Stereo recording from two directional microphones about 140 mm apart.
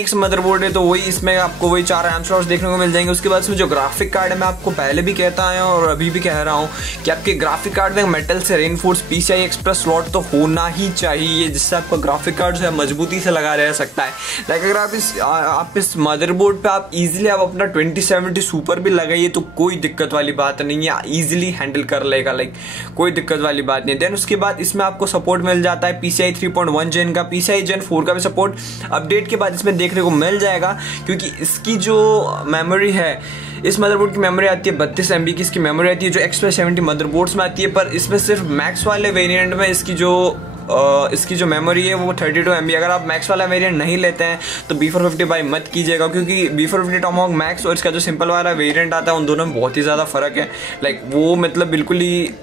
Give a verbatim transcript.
Next motherboard है तो वही इसमें आपको वही चार रैम स्लॉट्स देखने को मिल जाएंगे। उसके बाद इसमें जो ग्राफिक कार्ड है मैं आपको पहले भी कहता है और अभी भी कह रहा हूँ कि आपके ग्राफिक कार्ड में मेटल से रेनफोर्स पीसीआई एक्सप्रेस स्लॉट तो होना ही चाहिए, जिससे आपका ग्राफिक कार्ड जो है मजबूती से लगा रह सकता है। लाइक अगर आप इस आप इस मदरबोर्ड पे आप इजीली आप अपना ट्वेंटी सेवेंटी सुपर भी लगाइए तो कोई दिक्कत वाली बात नहीं है, इजीली हैंडल कर लेगा, लाइक कोई दिक्कत वाली बात नहीं। देन उसके बाद इसमें आपको सपोर्ट मिल जाता है पीसीआई थ्री पॉइंट वन जेन का, पीसीआई जेन फोर का भी सपोर्ट अपडेट के बाद इसमें देखने को मिल जाएगा, क्योंकि इसकी जो मेमोरी है, इस मदरबोर्ड की मेमोरी आती है बत्तीस एमबी की इसकी मेमोरी आती है जो एक्स फाइव सेवेंटी मदरबोर्ड्स में आती है, पर इसमें सिर्फ मैक्स वाले वेरिएंट में इसकी जो Uh, इसकी जो मेमोरी है वो थर्टी टू एमबी। अगर आप मैक्स वाला वेरिएंट नहीं लेते हैं तो बी फोर फिफ्टी बाई मत कीजिएगा, क्योंकि B four fifty Tomahawk max और इसका जो सिंपल वाला वेरिएंट आता है उन दोनों में बहुत ही ज़्यादा फर्क है। लाइक वो मतलब बिल्कुल ही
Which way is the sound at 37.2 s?
10° right (ahead or behind).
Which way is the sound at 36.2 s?
35° right (ahead or behind).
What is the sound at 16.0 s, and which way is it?
Speech, 10° right (ahead or behind).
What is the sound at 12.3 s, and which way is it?
A man's voice, 10° right (ahead or behind).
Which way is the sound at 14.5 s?
25° right (ahead or behind).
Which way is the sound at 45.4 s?
15° right (ahead or behind).